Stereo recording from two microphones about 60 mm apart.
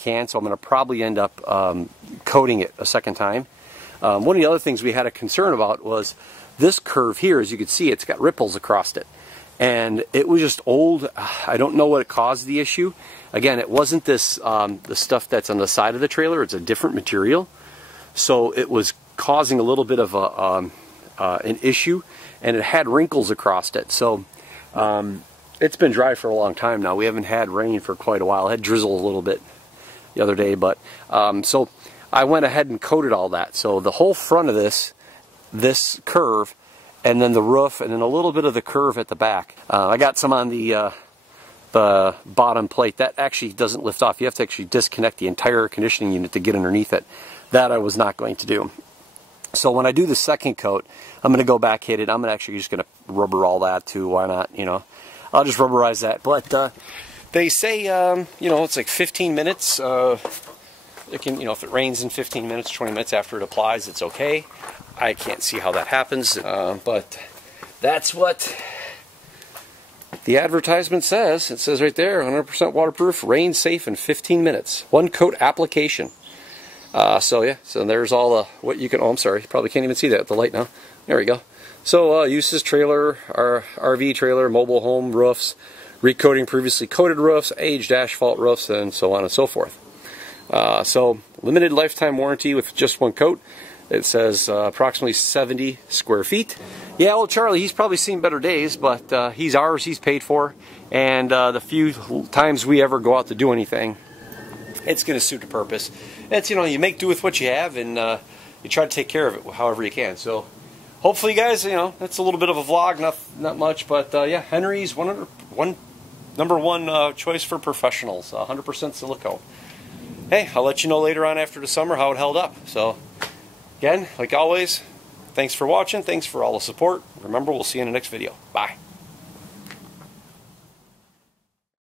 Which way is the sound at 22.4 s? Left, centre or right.
Right.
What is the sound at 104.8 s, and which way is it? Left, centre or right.
Speech, right.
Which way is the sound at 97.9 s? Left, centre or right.
Centre.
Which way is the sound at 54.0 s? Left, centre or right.
Right.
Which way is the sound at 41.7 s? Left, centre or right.
Right.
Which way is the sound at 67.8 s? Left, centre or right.
Left.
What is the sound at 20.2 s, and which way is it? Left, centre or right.
Speech, centre.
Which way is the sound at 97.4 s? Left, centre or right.
Right.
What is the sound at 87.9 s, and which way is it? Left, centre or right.
Speech, right.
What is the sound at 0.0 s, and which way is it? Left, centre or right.
Speech, right.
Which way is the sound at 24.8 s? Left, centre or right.
Right.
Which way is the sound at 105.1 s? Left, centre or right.
Centre.